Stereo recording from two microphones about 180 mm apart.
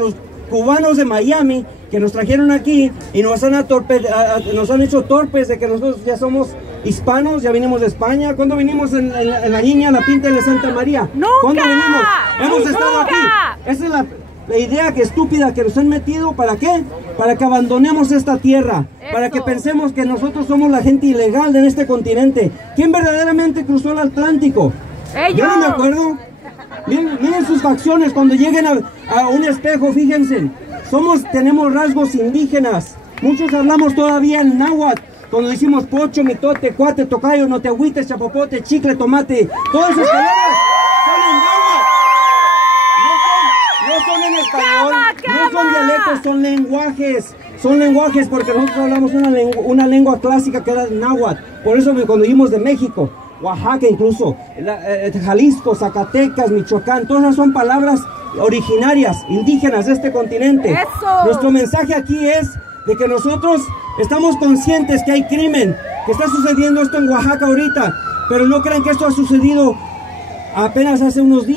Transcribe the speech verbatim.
Los cubanos de Miami que nos trajeron aquí y nos han, atorpe, nos han hecho torpes de que nosotros ya somos hispanos, ya vinimos de España. ¿Cuándo vinimos en, en, en la niña, la pinta de Santa María? ¡Nunca! ¿Cuándo vinimos? Hemos ¡Nunca! estado aquí. Esa es la, la idea que estúpida que nos han metido. ¿Para qué? Para que abandonemos esta tierra. Eso. Para que pensemos que nosotros somos la gente ilegal en este continente. ¿Quién verdaderamente cruzó el Atlántico? ¡Ellos! Yo no me acuerdo. Miren, miren sus facciones cuando lleguen a, a un espejo, fíjense. Somos, tenemos rasgos indígenas. Muchos hablamos todavía en náhuatl. Cuando decimos pocho, mitote, cuate, tocayo, no te agüites, chapopote, chicle, tomate. Todas esas palabras son en náhuatl. No son, no son en español, no son dialectos, son lenguajes. Son lenguajes porque nosotros hablamos una, lengu una lengua clásica que era el náhuatl. Por eso cuando vimos de México, Oaxaca incluso, la, eh, Jalisco, Zacatecas, Michoacán, todas esas son palabras originarias, indígenas de este continente. ¡Eso! Nuestro mensaje aquí es de que nosotros estamos conscientes que hay crimen, que está sucediendo esto en Oaxaca ahorita, pero no crean que esto ha sucedido apenas hace unos días.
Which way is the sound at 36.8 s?
45° right (ahead or behind).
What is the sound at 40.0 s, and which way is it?
A woman's voice, 15° right (ahead or behind).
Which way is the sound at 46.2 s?
35° right (ahead or behind).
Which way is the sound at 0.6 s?
40° right (ahead or behind).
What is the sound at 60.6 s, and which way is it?
A woman's voice, 10° right (ahead or behind).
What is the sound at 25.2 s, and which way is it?
A woman's voice, 5° right (ahead or behind).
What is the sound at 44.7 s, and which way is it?
A child's voice, 10° right (ahead or behind).